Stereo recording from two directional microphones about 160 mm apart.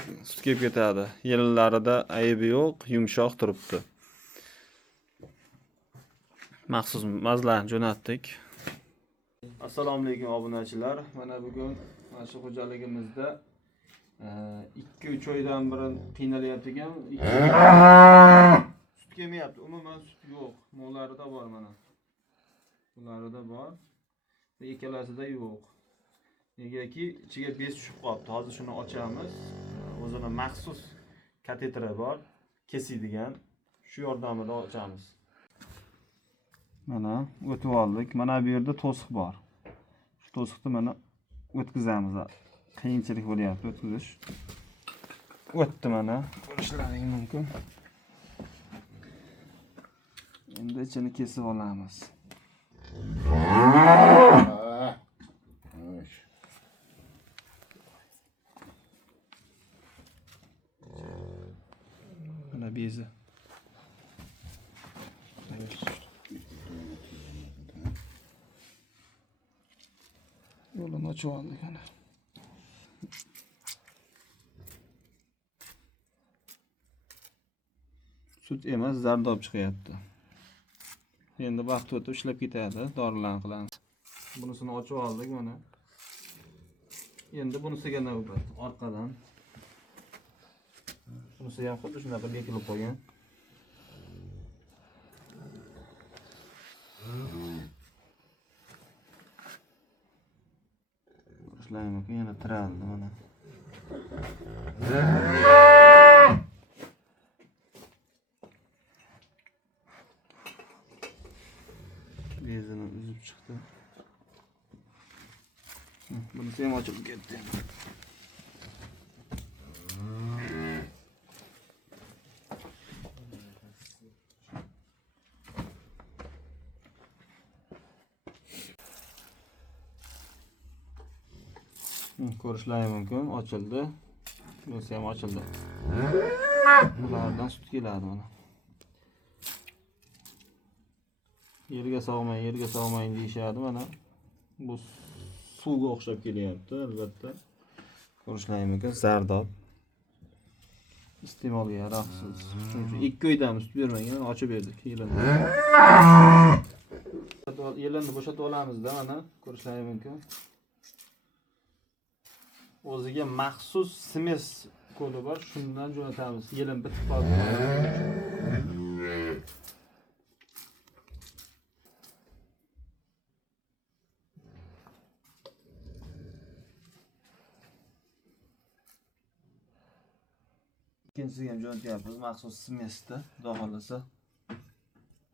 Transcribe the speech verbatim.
sut kelib ketadi. Yelinlarida aybi yo'q, yumshoq turibdi. Maxsus mazlarni jo'natdik. Assalomu alaykum obunachilar. Mana bugun mana shu xo'jaligimizda ikki uch oydan beri qiynalyapti ekan. Sut kelmayapti. Umuman sut yo'q. Mo'larida bor mana. Bularida bor. Ikkalasida yo'q. Negaki ichiga bez tushib qolibdi. Hozir shuni ochamiz. O'zini maxsus kateteri bor, kesadigan. Shu yordamida ochamiz. Mana o'tib oldik. Mana bu yerda to'siq bor. Shu to'siqni mana o'tkazamiz. Qiyinchilik bo'lyapti o'tkazish. O'tdi mana. Ko'rishlaring mumkin. Endi ichini kesib olamiz. Mana bezi. Yo'lini ochib oldik ana. Sut emas, zardob chiqyapti. Endi vaqt o'tib ishlab ketadi, dorilarni qilamiz. Bunisini ochib oldik mana. Endi bunisiga navbat orqadan. Bunisi ham xuddi shunaqa bekilib qo'ygan. Ko'rishlaring mumkin, yana tiraldi mana. Bezini uzib chiqdi. Bunisi ham ochib ketdi. Ko'rishlaring mumkin, ochildi. Bunisi ham ochildi. Bulardan sut keladi mana. Yerga sog'mang, yerga sog'mang deyshadi mana. Bu suvga o'xshab kelyapti, albatta. Ko'rishlaring mumkin, zardob. Iste'molga yaroqsiz. Chunki ikki oydan sut bermagan, ochib berdik yilini. Yilini bo'shatib olamiz-da mana, ko'rishlaring mumkin. O'ziga maxsus smes kodi bor, shundan jo'natamiz. Yilin bitib qoldi. Ikkinchisiga ham jo'natyapmiz, maxsus smesda, xudo xolasa.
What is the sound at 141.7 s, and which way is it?
Speech, 15° left (ahead or behind).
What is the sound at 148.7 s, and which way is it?
Speech, 70° left (ahead or behind).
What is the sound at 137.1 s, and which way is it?
Speech, 15° left (ahead or behind).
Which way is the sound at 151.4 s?
25° left (ahead or behind).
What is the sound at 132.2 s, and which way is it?
Speech, 25° left (ahead or behind).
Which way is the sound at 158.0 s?
15° left (ahead or behind).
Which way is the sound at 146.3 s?
30° left (ahead or behind).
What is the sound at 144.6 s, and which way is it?
Music, 15° left (ahead or behind).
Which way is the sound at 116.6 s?
15° left (ahead or behind).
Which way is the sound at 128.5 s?
70° left (ahead or behind).